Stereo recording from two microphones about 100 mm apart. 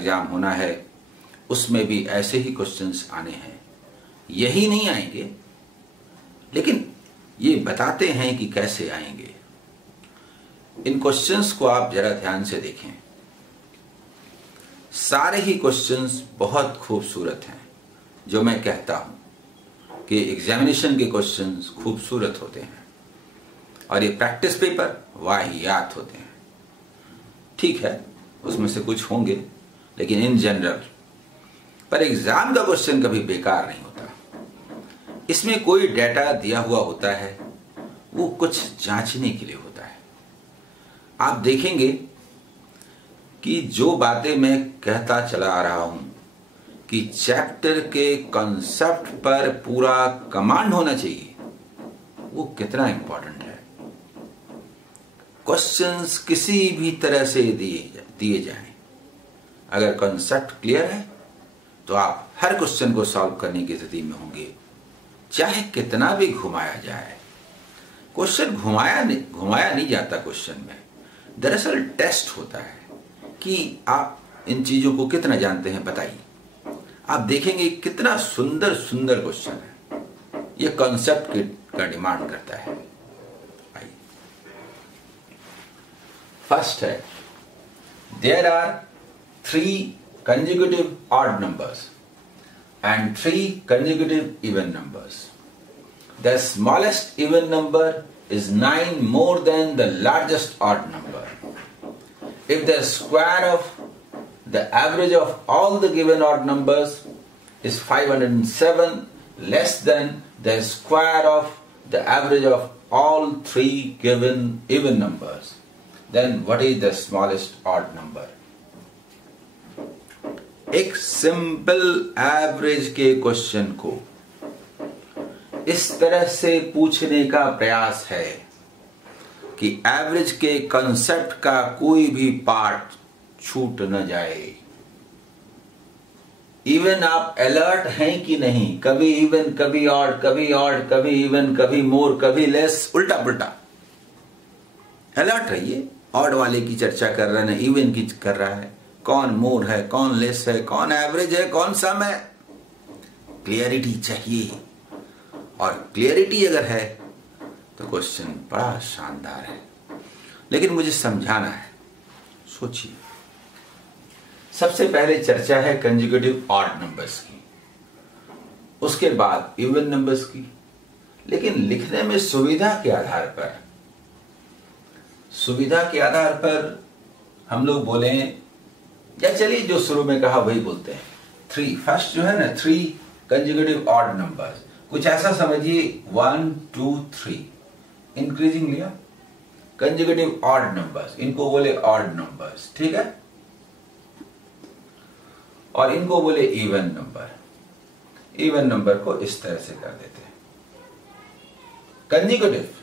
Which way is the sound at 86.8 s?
15° right (ahead or behind).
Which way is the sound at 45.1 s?
10° right (ahead or behind).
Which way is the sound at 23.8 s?
20° right (ahead or behind).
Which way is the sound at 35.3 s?
15° right (ahead or behind).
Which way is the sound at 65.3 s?
15° right (ahead or behind).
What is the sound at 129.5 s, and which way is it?
Speech, 20° right (ahead or behind).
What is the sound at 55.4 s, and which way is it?
Speech, 20° right (ahead or behind).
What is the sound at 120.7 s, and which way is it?
Speech, 10° right (ahead or behind).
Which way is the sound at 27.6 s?
10° right (ahead or behind).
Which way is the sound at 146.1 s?
20° right (ahead or behind).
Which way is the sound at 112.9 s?
10° right (ahead or behind).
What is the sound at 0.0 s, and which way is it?
Speech, 15° right (ahead or behind).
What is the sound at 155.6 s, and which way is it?
Speech, 20° right (ahead or behind).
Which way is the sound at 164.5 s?
10° right (ahead or behind).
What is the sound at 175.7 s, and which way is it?
Speech, 15° right (ahead or behind).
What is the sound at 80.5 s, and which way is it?
Speech, 15° right (ahead or behind).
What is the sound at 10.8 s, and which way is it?
Speech, 10° right (ahead or behind).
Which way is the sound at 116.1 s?
20° right (ahead or behind).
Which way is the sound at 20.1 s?
15° right (ahead or behind).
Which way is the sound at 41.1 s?
15° right (ahead or behind).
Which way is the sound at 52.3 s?
15° right (ahead or behind).